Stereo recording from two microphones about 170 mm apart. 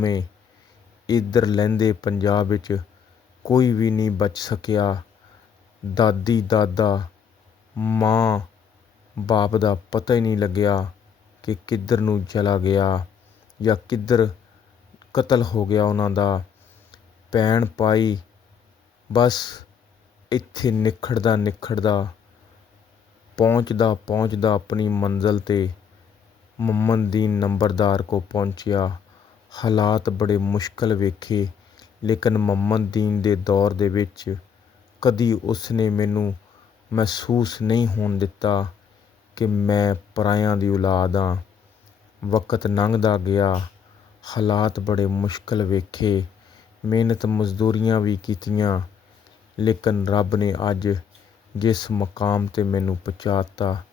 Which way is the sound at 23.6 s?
25° left (ahead or behind).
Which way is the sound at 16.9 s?
25° left (ahead or behind).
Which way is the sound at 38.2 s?
25° left (ahead or behind).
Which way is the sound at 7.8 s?
15° left (ahead or behind).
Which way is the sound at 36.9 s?
25° left (ahead or behind).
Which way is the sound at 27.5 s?
25° left (ahead or behind).